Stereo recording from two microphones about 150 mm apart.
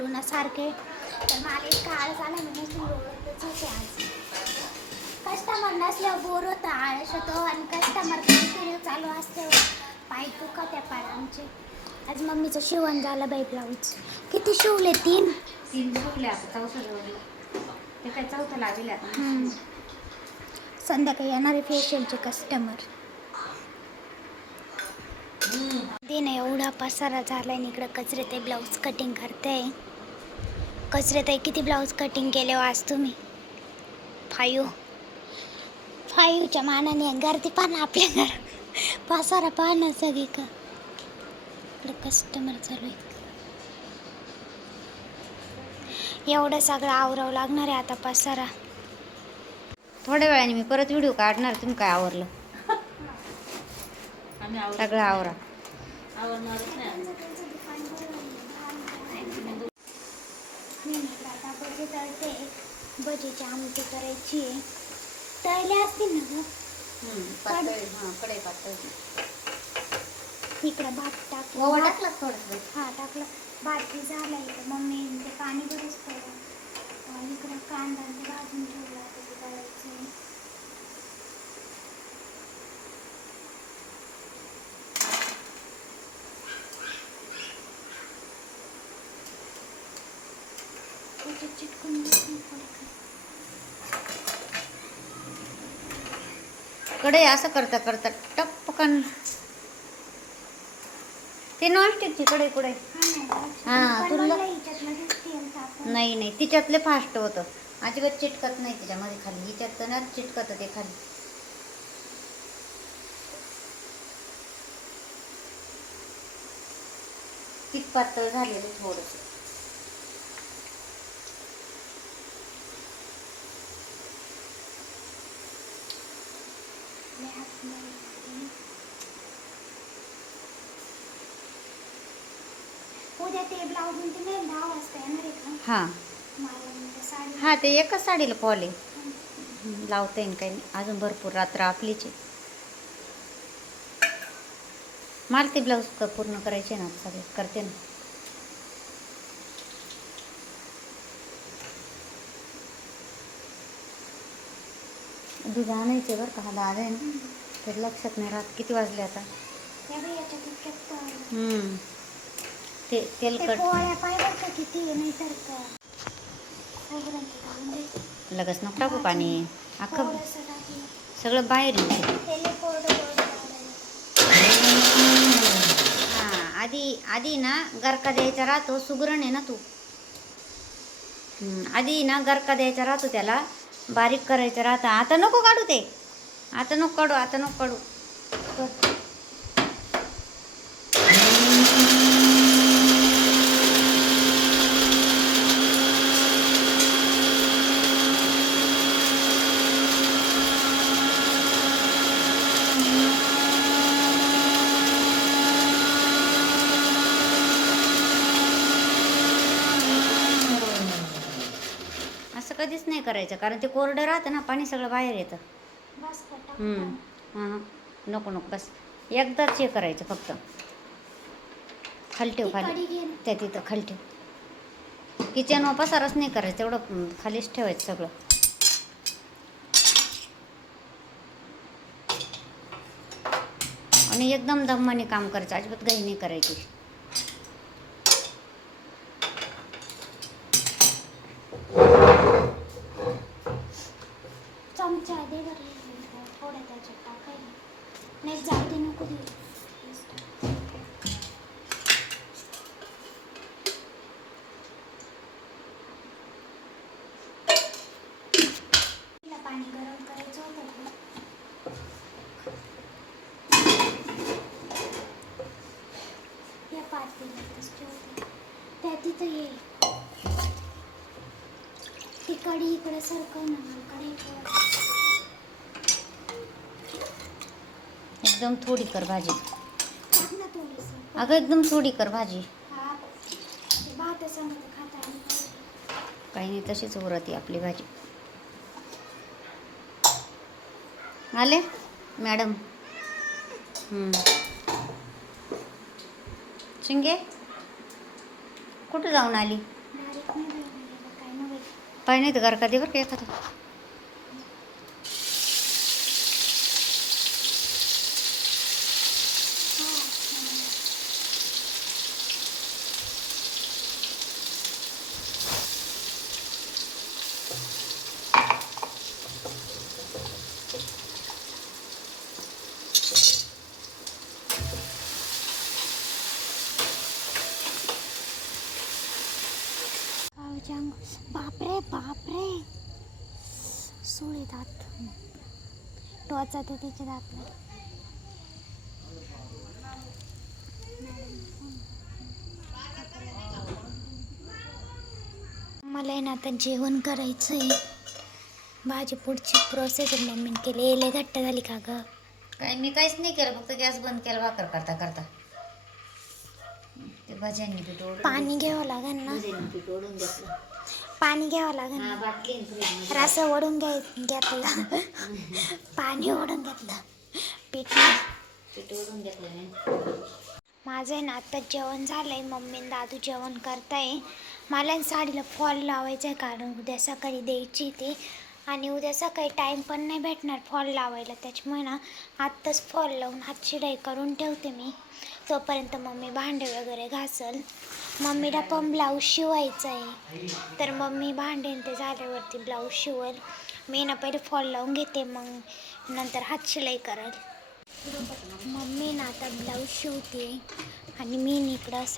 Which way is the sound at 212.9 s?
Centre (ahead or behind).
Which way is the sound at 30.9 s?
15° right (ahead or behind).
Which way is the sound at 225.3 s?
5° left (ahead or behind).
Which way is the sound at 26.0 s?
Centre (ahead or behind).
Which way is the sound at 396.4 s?
10° right (ahead or behind).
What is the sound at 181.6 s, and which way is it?
A child's voice, centre (ahead or behind).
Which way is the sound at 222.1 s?
Centre (ahead or behind).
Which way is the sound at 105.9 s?
10° left (ahead or behind).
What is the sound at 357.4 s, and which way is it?
A woman's voice, 90° right.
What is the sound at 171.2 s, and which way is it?
Speech, 10° left (ahead or behind).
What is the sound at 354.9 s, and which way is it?
A woman's voice, 90° right.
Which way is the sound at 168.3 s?
Centre (ahead or behind).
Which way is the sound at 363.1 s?
15° right (ahead or behind).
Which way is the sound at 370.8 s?
10° right (ahead or behind).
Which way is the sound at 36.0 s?
50° right (ahead or behind).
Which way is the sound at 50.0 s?
Centre (ahead or behind).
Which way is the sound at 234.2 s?
5° left (ahead or behind).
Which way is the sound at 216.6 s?
5° left (ahead or behind).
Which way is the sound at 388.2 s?
15° right (ahead or behind).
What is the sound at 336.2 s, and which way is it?
Dishes, 10° right (ahead or behind).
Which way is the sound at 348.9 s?
15° right (ahead or behind).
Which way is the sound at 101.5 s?
Centre (ahead or behind).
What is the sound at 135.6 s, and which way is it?
A woman's voice, 5° left (ahead or behind).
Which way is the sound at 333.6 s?
15° right (ahead or behind).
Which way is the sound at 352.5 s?
90° right.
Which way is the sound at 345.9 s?
Centre (ahead or behind).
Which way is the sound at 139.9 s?
5° left (ahead or behind).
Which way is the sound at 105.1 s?
15° left (ahead or behind).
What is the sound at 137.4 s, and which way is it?
A woman's voice, 10° left (ahead or behind).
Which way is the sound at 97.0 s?
Centre (ahead or behind).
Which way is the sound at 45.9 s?
10° right (ahead or behind).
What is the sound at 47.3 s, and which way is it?
A woman's voice, 10° right (ahead or behind).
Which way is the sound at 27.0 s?
15° right (ahead or behind).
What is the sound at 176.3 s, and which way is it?
A child's voice, centre (ahead or behind).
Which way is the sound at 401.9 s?
Centre (ahead or behind).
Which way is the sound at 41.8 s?
35° right (ahead or behind).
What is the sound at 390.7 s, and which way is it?
A woman's voice, 5° right (ahead or behind).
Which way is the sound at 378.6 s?
5° right (ahead or behind).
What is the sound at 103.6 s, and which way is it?
A child's voice, 15° left (ahead or behind).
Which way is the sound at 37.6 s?
Centre (ahead or behind).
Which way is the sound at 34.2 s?
10° right (ahead or behind).